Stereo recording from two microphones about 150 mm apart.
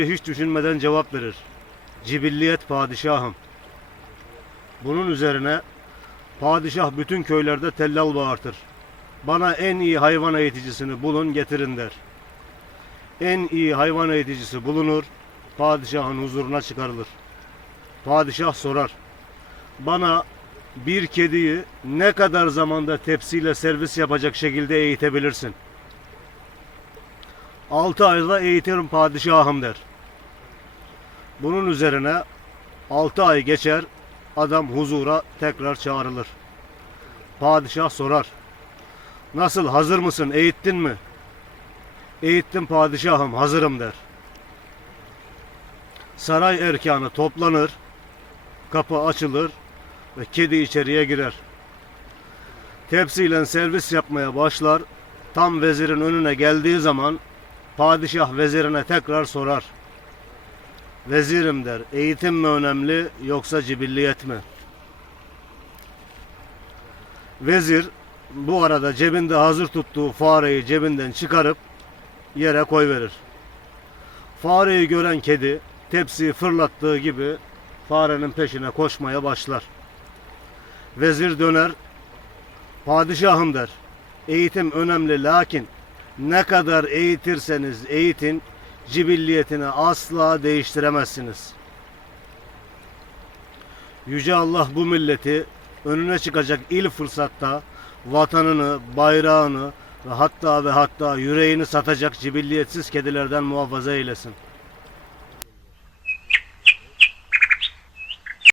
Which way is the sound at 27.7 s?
15° left (ahead or behind).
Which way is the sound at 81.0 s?
15° left (ahead or behind).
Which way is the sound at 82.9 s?
20° left (ahead or behind).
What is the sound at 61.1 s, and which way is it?
A man's voice, 15° left (ahead or behind).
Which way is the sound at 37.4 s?
15° left (ahead or behind).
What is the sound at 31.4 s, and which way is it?
Speech, 10° left (ahead or behind).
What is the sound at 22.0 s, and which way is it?
Speech, 15° left (ahead or behind).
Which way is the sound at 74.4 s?
20° left (ahead or behind).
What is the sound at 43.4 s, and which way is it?
A man's voice, 10° left (ahead or behind).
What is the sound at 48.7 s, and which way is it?
A man's voice, 15° left (ahead or behind).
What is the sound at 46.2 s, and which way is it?
A man's voice, 15° left (ahead or behind).